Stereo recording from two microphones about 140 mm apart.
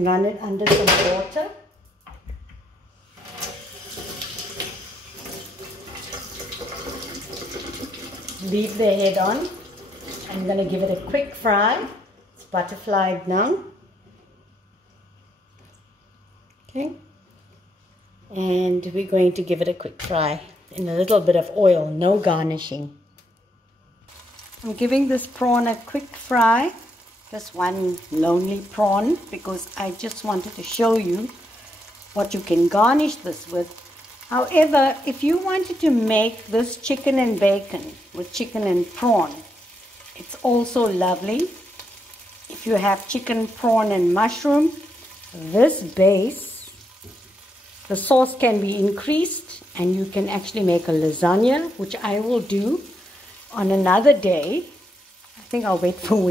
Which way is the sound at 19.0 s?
55° right (ahead or behind).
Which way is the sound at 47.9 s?
10° left (ahead or behind).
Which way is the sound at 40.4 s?
10° left (ahead or behind).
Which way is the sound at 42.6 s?
5° left (ahead or behind).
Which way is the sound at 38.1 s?
Centre (ahead or behind).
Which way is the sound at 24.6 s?
Centre (ahead or behind).